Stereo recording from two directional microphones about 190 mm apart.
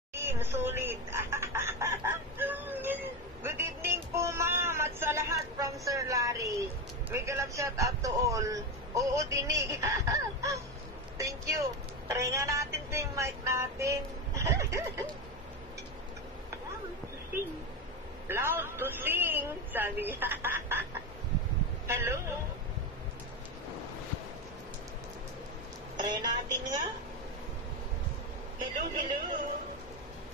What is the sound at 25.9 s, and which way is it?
Speech, 20° right (ahead or behind).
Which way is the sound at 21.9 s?
15° right (ahead or behind).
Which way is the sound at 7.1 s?
15° right (ahead or behind).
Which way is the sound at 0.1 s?
10° right (ahead or behind).